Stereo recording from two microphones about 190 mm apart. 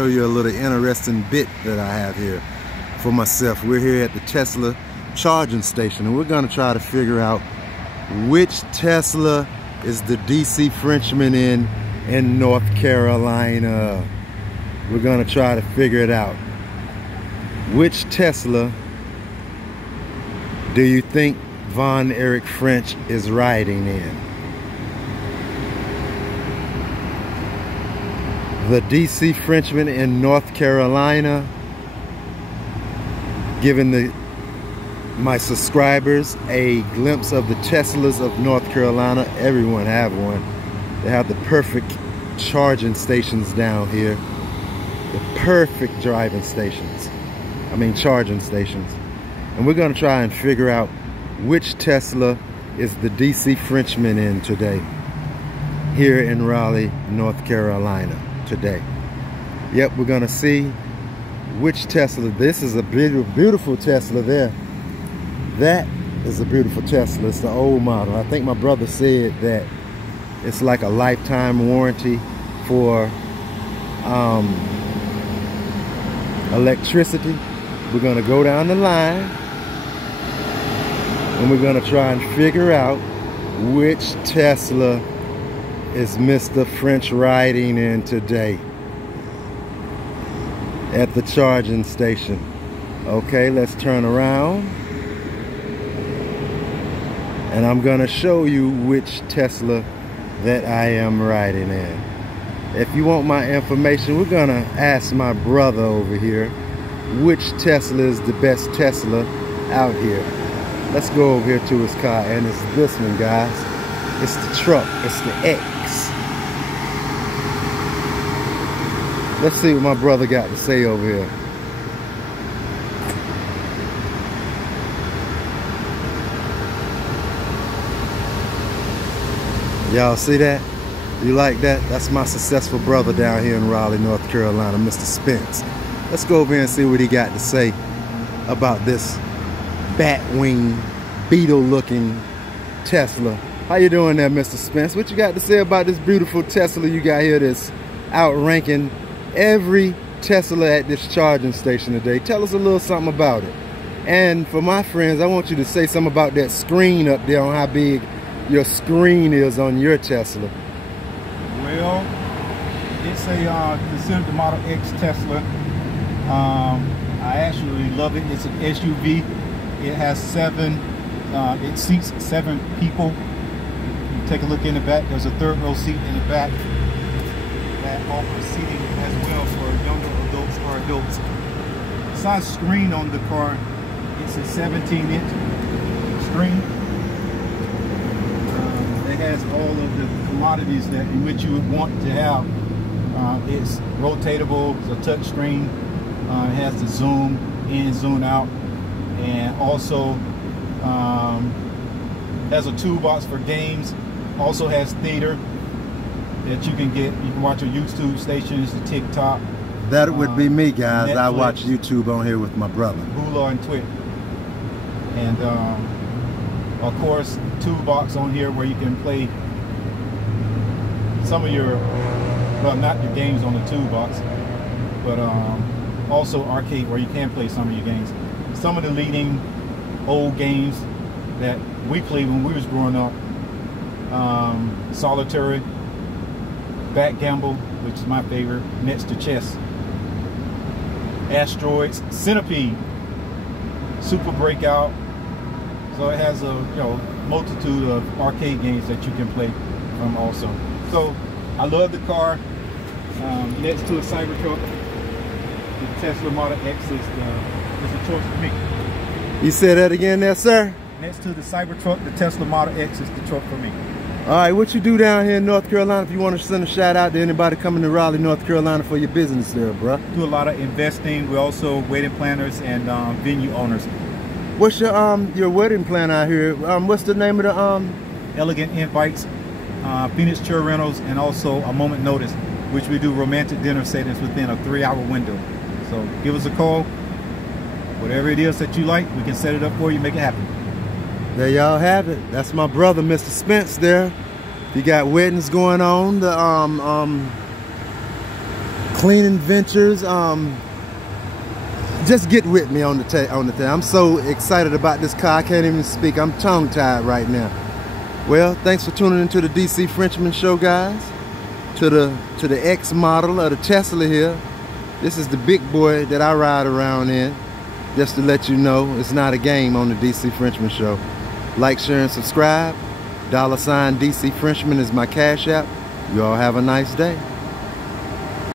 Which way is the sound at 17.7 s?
5° left (ahead or behind).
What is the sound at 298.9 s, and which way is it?
Speech, 20° right (ahead or behind).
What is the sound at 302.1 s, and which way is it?
Speech, centre (ahead or behind).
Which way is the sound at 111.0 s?
5° right (ahead or behind).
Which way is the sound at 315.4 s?
Centre (ahead or behind).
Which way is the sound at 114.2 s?
5° right (ahead or behind).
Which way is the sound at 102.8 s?
10° right (ahead or behind).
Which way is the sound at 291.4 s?
5° right (ahead or behind).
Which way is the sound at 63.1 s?
20° left (ahead or behind).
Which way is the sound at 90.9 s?
5° left (ahead or behind).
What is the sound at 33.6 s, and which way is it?
Speech, centre (ahead or behind).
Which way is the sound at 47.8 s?
5° right (ahead or behind).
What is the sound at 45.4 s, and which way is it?
Speech, centre (ahead or behind).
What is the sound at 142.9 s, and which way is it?
Speech, 5° right (ahead or behind).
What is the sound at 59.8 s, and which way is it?
Speech, 5° right (ahead or behind).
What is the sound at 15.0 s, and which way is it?
Speech, 5° left (ahead or behind).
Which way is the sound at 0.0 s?
5° left (ahead or behind).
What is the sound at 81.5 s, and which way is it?
Speech, 5° left (ahead or behind).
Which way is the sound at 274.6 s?
5° right (ahead or behind).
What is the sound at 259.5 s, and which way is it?
Speech, centre (ahead or behind).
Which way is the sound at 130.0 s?
Centre (ahead or behind).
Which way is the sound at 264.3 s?
5° right (ahead or behind).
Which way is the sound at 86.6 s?
Centre (ahead or behind).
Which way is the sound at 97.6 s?
Centre (ahead or behind).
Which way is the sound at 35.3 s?
Centre (ahead or behind).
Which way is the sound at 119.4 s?
10° right (ahead or behind).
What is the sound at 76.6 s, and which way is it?
Speech, 10° left (ahead or behind).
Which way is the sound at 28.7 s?
Centre (ahead or behind).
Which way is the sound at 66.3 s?
20° left (ahead or behind).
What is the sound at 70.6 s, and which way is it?
Speech, centre (ahead or behind).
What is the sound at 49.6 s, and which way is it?
Speech, 5° right (ahead or behind).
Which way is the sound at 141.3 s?
Centre (ahead or behind).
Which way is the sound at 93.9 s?
10° left (ahead or behind).